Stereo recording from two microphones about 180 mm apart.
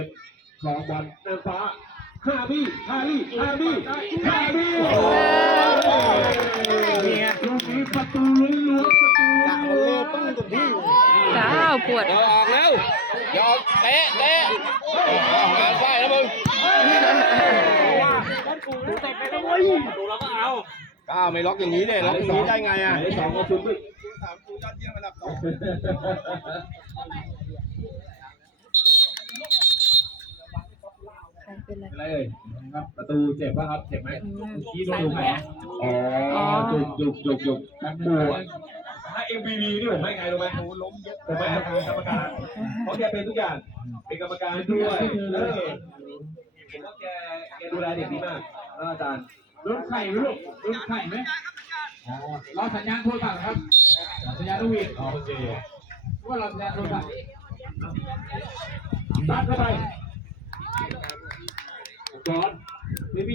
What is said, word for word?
ครองบอลเดินฟ้าฮาบี้ฮารี่ฮาบี้ฮาบี้เนี่ยลูกนี้ประตูล้วนๆประตูล้วนๆต้องตรงที่จ้าปวดออกแล้วยอมเตะเตะงานไฟแล้วมึงว่าต้นปูเตะไปแล้วเว้ยประตูเราก็เอาก้าวไม่ล็อกอย่างนี้เนี่ยล็อกอย่างนี้ได้ไงอ่ะสองก็คือสามตูยอดเยี่ยมระดับสองอะไรเอ่ยครับประตูเจ็บป่ะครับเจ็บไหมที่โดนไหมอ๋อจุกจุกจุกจุกนักบัวถ้า เอ็ม วี พี นี่ผมให้ใครรู้ไหมผมล้มเยอะผมให้กรรมการเพราะแกเป็นทุกอย่างเป็นกรรมการด้วยเออเห็นว่าแกแกดูแลเด็กดีมากอาจารย์รุ่นไข่ไหมลูกรุ่นไข่ไหมอ๋อรอสัญญาณโทรศัพท์ครับสัญญาณลูกวินอ๋อโอเคว่าเราสัญญาณโทรศัพท์ตัดเข้าไปก่อน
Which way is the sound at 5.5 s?
35° left (ahead or behind).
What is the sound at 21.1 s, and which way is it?
A man's voice, 35° left (ahead or behind).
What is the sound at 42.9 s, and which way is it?
A man's voice, 20° left (ahead or behind).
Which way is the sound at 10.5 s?
50° left (ahead or behind).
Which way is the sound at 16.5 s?
35° left (ahead or behind).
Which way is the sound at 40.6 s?
25° left (ahead or behind).